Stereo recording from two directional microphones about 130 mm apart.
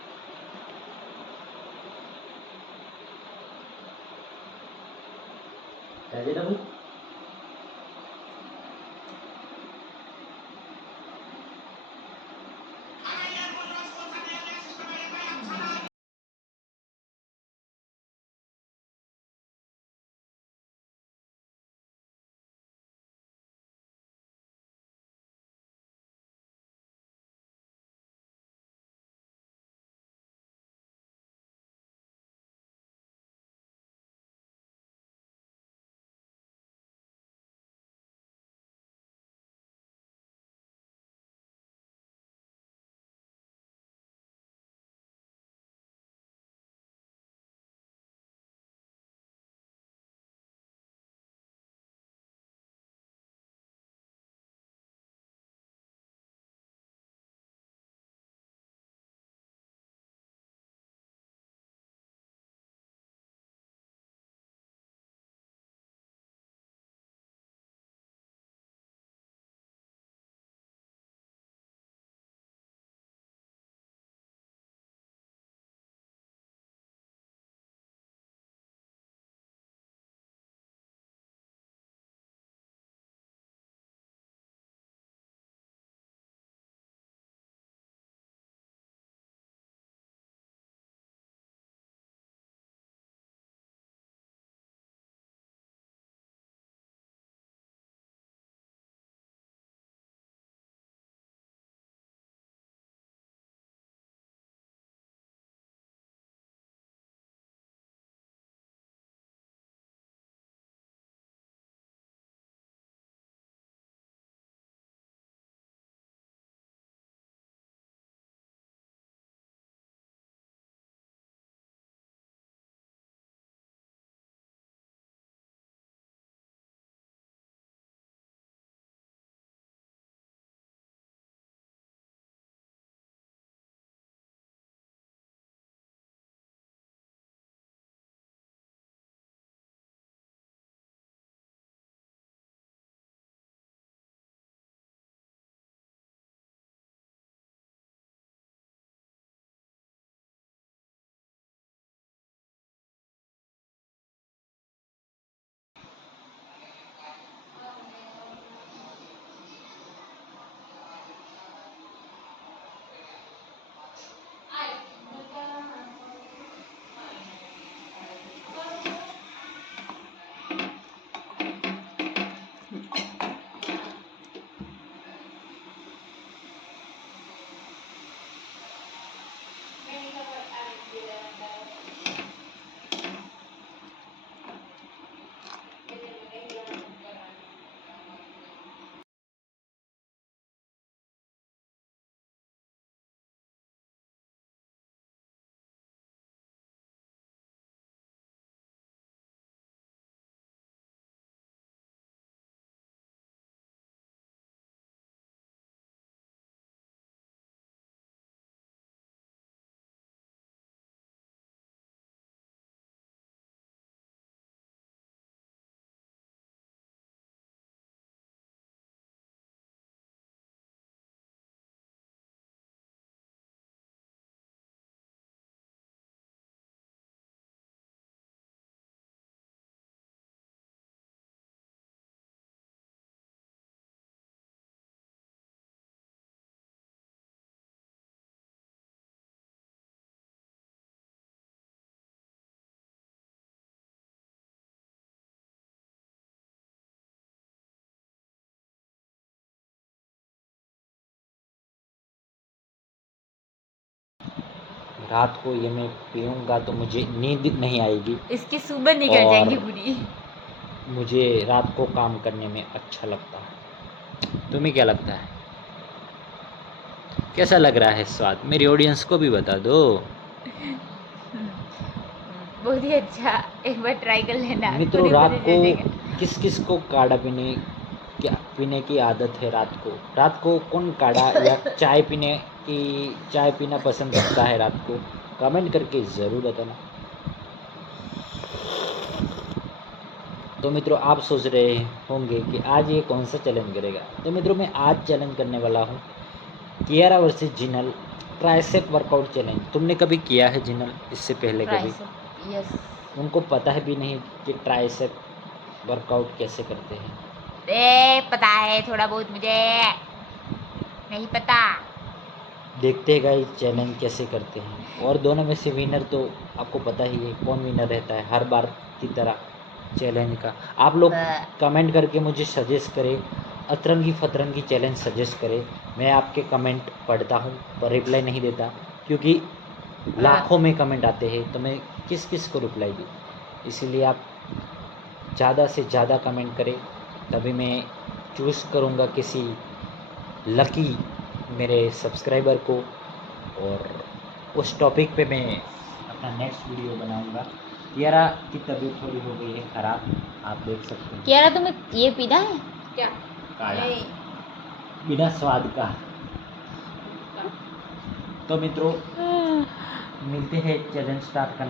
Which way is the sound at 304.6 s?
70° left (ahead or behind).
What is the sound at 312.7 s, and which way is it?
Speech, 65° left (ahead or behind).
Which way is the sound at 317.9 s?
60° left (ahead or behind).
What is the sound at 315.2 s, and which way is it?
Speech, 55° left (ahead or behind).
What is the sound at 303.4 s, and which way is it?
Speech, 60° left (ahead or behind).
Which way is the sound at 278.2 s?
50° left (ahead or behind).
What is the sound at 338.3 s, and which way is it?
Speech, 85° left.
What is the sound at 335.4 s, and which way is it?
Speech, 70° left (ahead or behind).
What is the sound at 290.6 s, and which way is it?
A man's voice, 55° left (ahead or behind).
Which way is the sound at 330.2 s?
65° left (ahead or behind).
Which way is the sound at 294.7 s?
80° left.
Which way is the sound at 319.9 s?
80° left.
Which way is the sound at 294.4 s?
55° left (ahead or behind).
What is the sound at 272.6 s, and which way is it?
A woman's voice, 15° right (ahead or behind).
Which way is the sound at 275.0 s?
65° left (ahead or behind).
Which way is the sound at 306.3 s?
60° left (ahead or behind).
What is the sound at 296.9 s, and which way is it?
Speech, 90° left.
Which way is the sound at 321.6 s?
60° left (ahead or behind).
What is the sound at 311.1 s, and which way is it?
A woman's voice, 5° right (ahead or behind).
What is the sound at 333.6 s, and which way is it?
Speech, 70° left (ahead or behind).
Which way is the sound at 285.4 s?
50° left (ahead or behind).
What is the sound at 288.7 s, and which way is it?
Boat, 55° left (ahead or behind).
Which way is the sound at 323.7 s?
75° left (ahead or behind).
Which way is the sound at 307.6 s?
10° right (ahead or behind).